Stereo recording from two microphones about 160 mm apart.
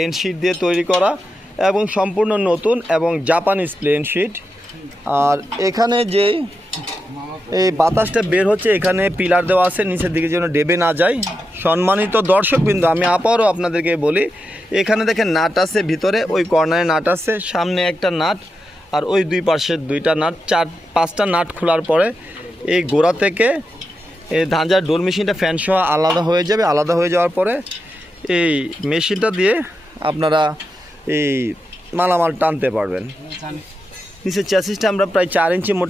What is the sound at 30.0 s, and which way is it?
Speech, 35° right (ahead or behind).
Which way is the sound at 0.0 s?
Centre (ahead or behind).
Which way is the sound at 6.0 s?
40° right (ahead or behind).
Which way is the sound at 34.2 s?
Centre (ahead or behind).